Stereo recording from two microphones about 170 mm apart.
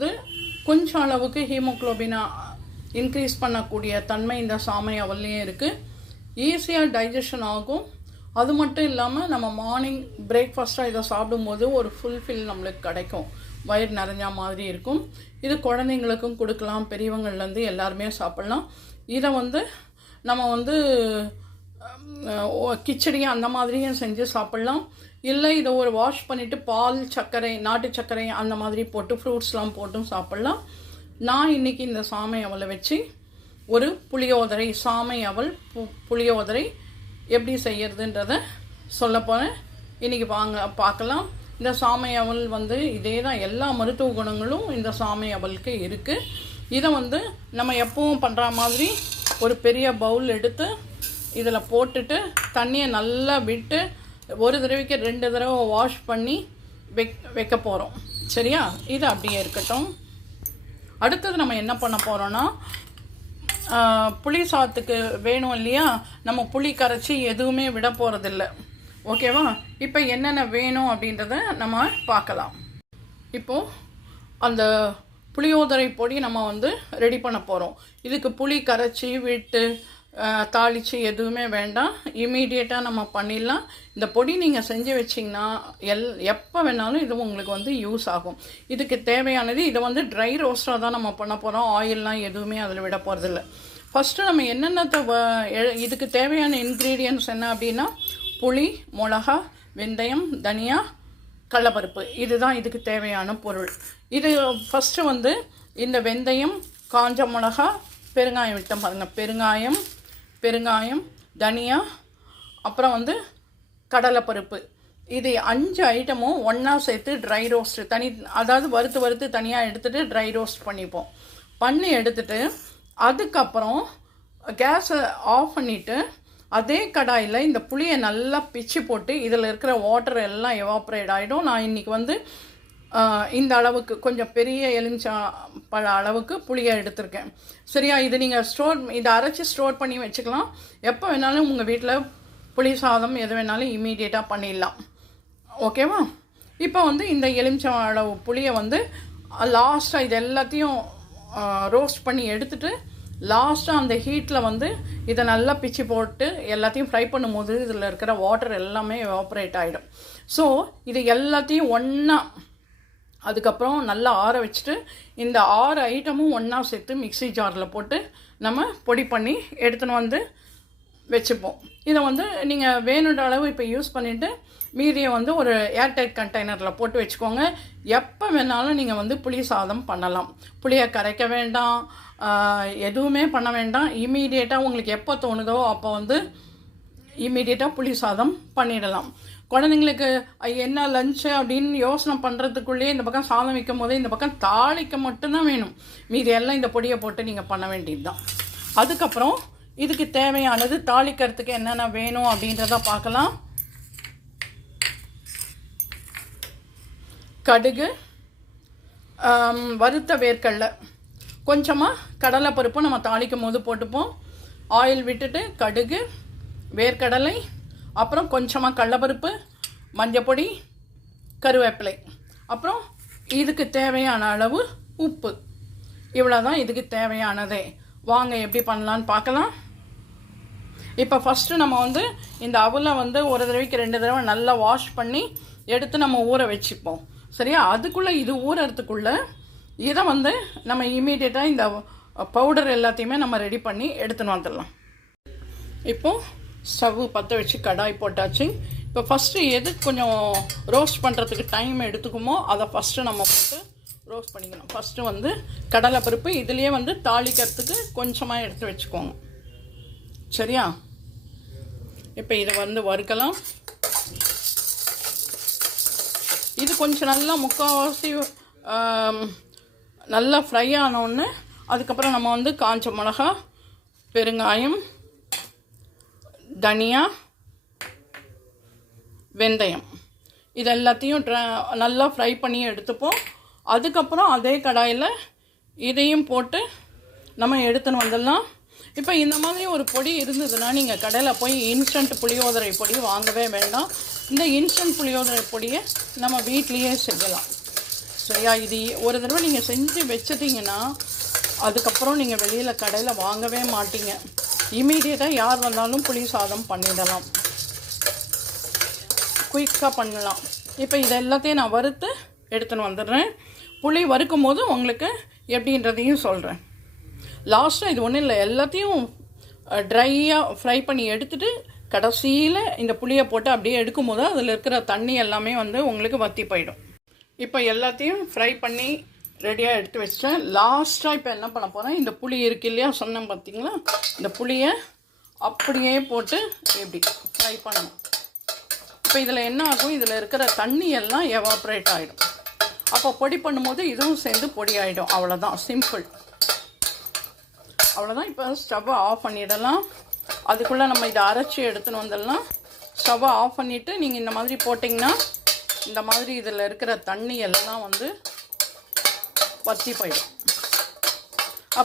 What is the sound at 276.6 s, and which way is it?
Speech, 5° left (ahead or behind).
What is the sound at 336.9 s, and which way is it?
Speech, 5° right (ahead or behind).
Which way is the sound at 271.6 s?
15° left (ahead or behind).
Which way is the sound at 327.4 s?
5° left (ahead or behind).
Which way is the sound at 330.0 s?
25° left (ahead or behind).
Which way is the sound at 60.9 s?
Centre (ahead or behind).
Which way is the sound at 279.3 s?
Centre (ahead or behind).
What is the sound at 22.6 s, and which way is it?
A woman's voice, 5° left (ahead or behind).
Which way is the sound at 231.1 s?
5° left (ahead or behind).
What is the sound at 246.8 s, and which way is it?
A woman's voice, 15° left (ahead or behind).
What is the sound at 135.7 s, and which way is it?
Speech, 5° right (ahead or behind).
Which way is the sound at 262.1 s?
15° right (ahead or behind).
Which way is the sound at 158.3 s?
Centre (ahead or behind).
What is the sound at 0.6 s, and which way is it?
Speech, centre (ahead or behind).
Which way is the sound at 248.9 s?
5° left (ahead or behind).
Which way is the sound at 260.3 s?
5° left (ahead or behind).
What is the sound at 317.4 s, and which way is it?
Speech, centre (ahead or behind).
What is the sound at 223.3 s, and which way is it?
Speech, 5° left (ahead or behind).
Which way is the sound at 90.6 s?
Centre (ahead or behind).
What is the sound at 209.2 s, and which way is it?
Speech, 5° right (ahead or behind).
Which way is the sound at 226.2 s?
Centre (ahead or behind).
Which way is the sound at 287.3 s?
10° left (ahead or behind).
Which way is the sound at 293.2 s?
15° right (ahead or behind).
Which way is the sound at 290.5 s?
5° right (ahead or behind).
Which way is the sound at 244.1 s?
Centre (ahead or behind).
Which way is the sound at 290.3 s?
20° right (ahead or behind).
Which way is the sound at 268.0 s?
10° left (ahead or behind).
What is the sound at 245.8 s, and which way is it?
Speech, 5° right (ahead or behind).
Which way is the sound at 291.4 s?
Centre (ahead or behind).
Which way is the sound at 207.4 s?
Centre (ahead or behind).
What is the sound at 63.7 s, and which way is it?
Speech, 5° left (ahead or behind).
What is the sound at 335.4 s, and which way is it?
Speech, 15° left (ahead or behind).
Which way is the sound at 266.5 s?
Centre (ahead or behind).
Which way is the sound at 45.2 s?
5° left (ahead or behind).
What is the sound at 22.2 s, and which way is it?
Speech, 5° left (ahead or behind).